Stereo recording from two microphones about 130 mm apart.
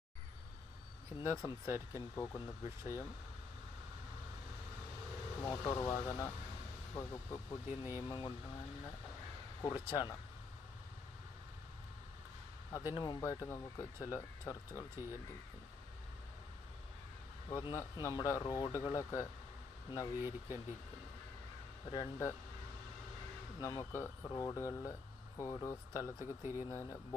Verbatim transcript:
ഇന്ന് സംസാരിക്കാൻ പോകുന്ന വിഷയം മോട്ടോർ വാഹന വകുപ്പ് പുതിയ നിയമം കൊണ്ടുവന്നതിനെ കുറിച്ചാണ്. അതിനു മുമ്പായിട്ട് നമുക്ക് ചില ചർച്ചകൾ ചെയ്യേണ്ടിയിരിക്കുന്നു. ഒന്ന്, നമ്മുടെ റോഡുകളൊക്കെ നവീകരിക്കേണ്ടിയിരിക്കുന്നു. രണ്ട്, നമുക്ക് റോഡുകളിൽ ഓരോ സ്ഥലത്തേക്ക് തിരിയുന്നതിന്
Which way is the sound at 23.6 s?
25° left (ahead or behind).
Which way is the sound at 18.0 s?
25° left (ahead or behind).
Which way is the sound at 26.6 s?
20° left (ahead or behind).